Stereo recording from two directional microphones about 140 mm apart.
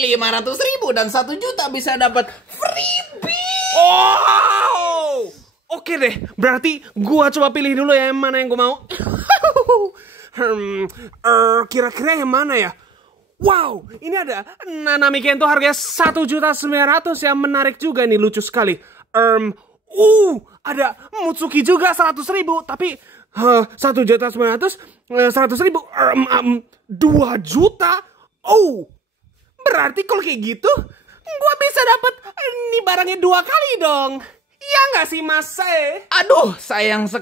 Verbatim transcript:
lima ratus ribu dan satu juta bisa dapat freebie. Wow. Oke deh, berarti gua coba pilih dulu ya yang mana yang gua mau. hmm, er, kira-kira yang mana ya? Wow, ini ada Nanami Kento harganya satu juta sembilan ratus yang menarik juga nih, lucu sekali. Um, uh, ada Mutsuki juga seratus ribu, tapi uh, satu juta sembilan ratus, seratus ribu, um, um, dua juta. Oh, berarti kalau kayak gitu, gua bisa dapat ini barangnya dua kali dong. Iya nggak sih Mas? Aduh, sayang sekali.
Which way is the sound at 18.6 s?
15° right (ahead or behind).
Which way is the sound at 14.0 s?
20° right (ahead or behind).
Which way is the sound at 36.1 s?
5° left (ahead or behind).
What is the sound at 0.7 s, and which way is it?
Speech, 25° left (ahead or behind).